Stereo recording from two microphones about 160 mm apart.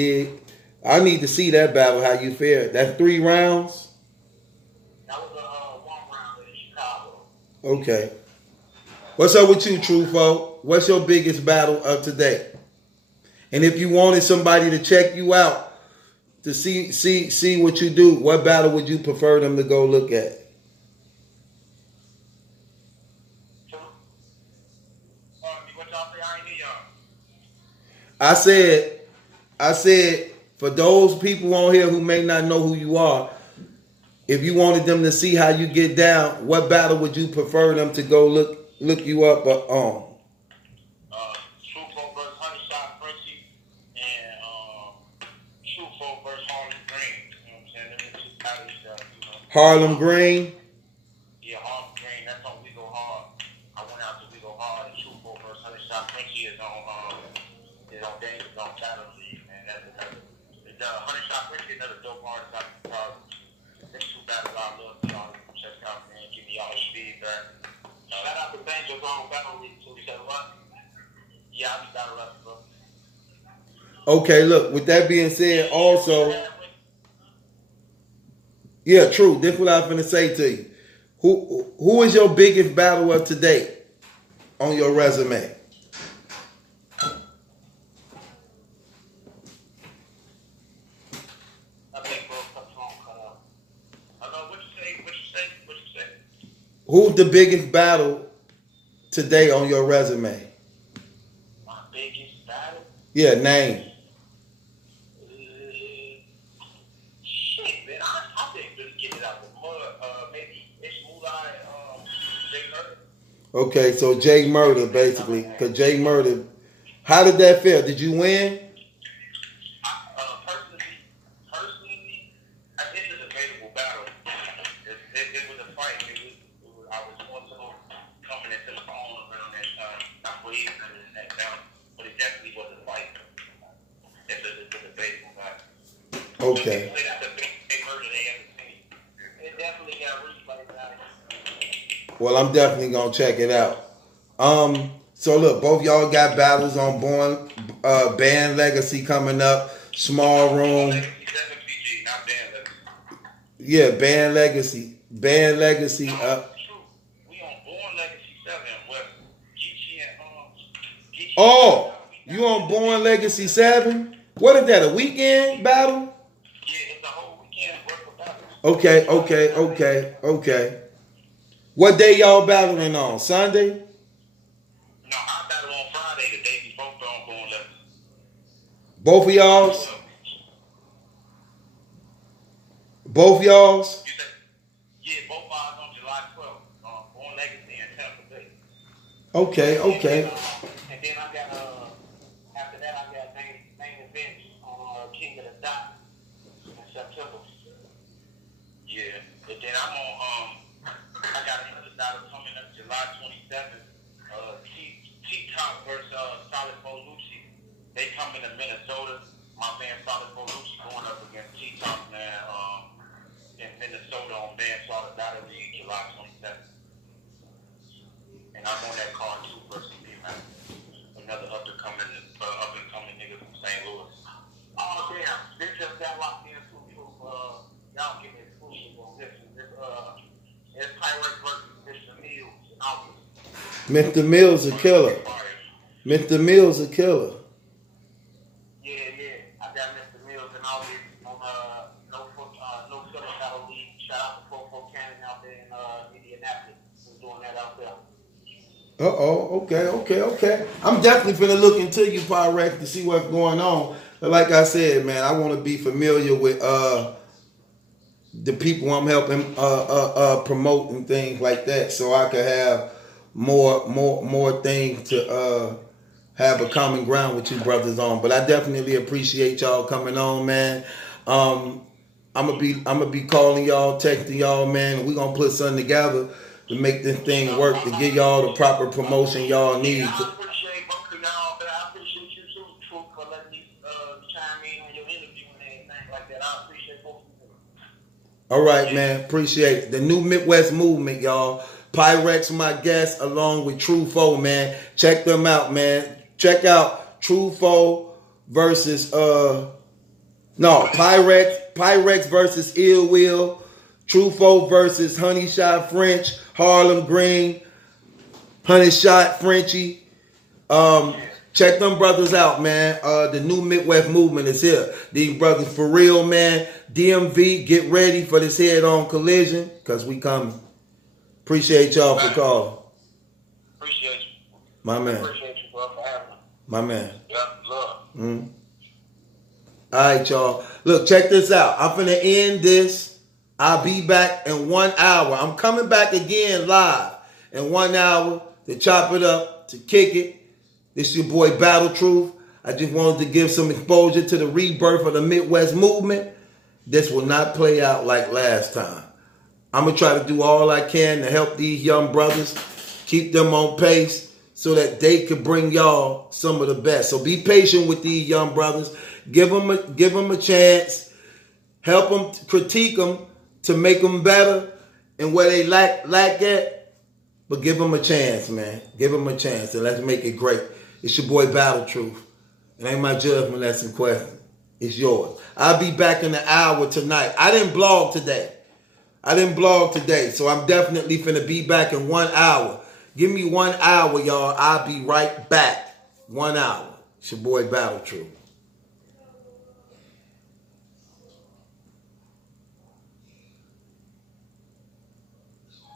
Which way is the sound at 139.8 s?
50° right (ahead or behind).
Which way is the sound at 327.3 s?
25° right (ahead or behind).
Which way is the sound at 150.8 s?
50° right (ahead or behind).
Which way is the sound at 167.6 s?
45° right (ahead or behind).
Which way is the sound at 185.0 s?
50° right (ahead or behind).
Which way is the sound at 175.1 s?
50° right (ahead or behind).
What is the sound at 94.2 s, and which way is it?
Telephone, 50° right (ahead or behind).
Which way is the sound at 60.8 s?
50° right (ahead or behind).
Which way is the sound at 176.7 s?
50° right (ahead or behind).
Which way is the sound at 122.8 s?
50° right (ahead or behind).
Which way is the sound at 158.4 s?
50° right (ahead or behind).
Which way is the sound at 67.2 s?
50° right (ahead or behind).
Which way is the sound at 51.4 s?
50° right (ahead or behind).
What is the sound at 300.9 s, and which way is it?
A man's voice, 10° right (ahead or behind).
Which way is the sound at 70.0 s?
50° right (ahead or behind).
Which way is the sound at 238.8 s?
50° right (ahead or behind).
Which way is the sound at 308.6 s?
5° right (ahead or behind).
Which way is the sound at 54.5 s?
50° right (ahead or behind).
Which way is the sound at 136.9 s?
50° right (ahead or behind).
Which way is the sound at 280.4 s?
50° right (ahead or behind).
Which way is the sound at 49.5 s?
10° right (ahead or behind).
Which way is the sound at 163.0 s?
5° right (ahead or behind).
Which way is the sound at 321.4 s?
15° right (ahead or behind).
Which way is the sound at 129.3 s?
50° right (ahead or behind).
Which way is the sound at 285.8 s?
50° right (ahead or behind).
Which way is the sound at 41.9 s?
50° right (ahead or behind).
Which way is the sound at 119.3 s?
50° right (ahead or behind).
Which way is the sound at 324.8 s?
10° right (ahead or behind).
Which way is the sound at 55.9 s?
50° right (ahead or behind).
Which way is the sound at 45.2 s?
50° right (ahead or behind).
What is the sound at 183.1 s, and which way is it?
Speech, 5° right (ahead or behind).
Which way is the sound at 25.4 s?
50° right (ahead or behind).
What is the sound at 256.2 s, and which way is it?
A man's voice, centre (ahead or behind).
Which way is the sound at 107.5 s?
50° right (ahead or behind).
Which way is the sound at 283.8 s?
45° right (ahead or behind).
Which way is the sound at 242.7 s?
50° right (ahead or behind).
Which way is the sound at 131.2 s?
50° right (ahead or behind).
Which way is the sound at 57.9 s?
50° right (ahead or behind).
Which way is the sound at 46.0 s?
50° right (ahead or behind).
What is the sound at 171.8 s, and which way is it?
A man's voice, 5° right (ahead or behind).